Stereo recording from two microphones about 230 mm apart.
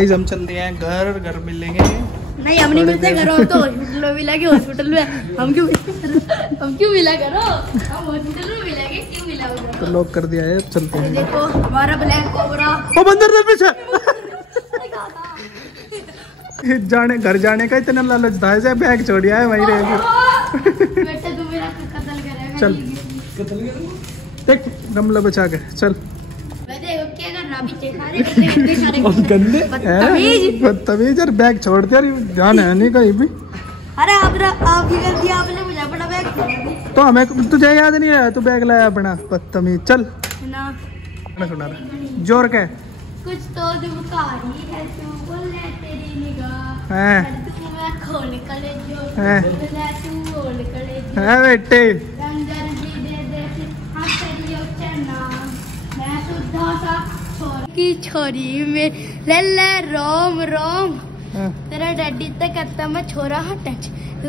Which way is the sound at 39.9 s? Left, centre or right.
Centre.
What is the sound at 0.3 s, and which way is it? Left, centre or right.
Speech, centre.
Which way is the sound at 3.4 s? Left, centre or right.
Centre.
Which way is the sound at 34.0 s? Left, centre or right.
Centre.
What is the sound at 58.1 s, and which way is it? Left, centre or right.
A woman's voice, centre.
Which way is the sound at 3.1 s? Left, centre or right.
Right.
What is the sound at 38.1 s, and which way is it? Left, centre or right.
Speech, left.